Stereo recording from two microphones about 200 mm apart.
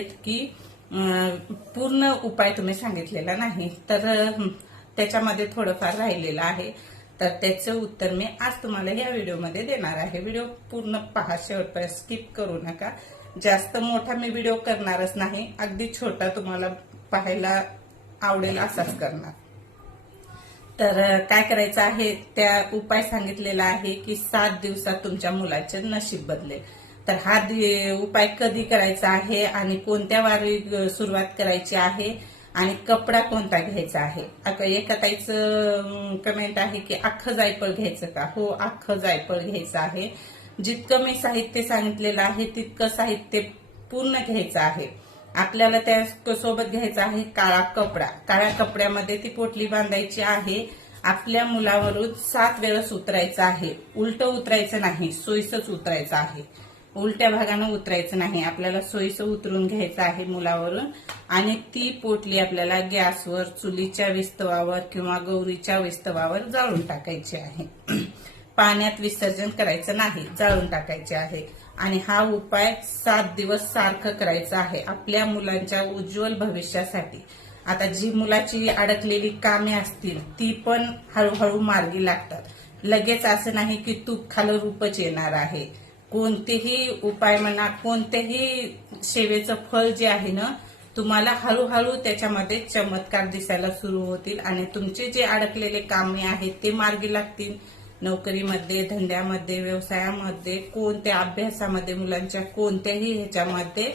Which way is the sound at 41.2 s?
15° left (ahead or behind).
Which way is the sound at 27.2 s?
15° left (ahead or behind).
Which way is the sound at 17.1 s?
15° left (ahead or behind).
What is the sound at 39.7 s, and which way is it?
Speech, 15° left (ahead or behind).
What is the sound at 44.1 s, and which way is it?
Speech, 15° left (ahead or behind).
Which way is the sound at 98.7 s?
15° left (ahead or behind).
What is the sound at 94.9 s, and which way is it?
Speech, 15° left (ahead or behind).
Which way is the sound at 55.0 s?
15° left (ahead or behind).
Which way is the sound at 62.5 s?
15° left (ahead or behind).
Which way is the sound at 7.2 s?
15° left (ahead or behind).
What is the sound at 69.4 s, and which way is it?
Speech, 15° left (ahead or behind).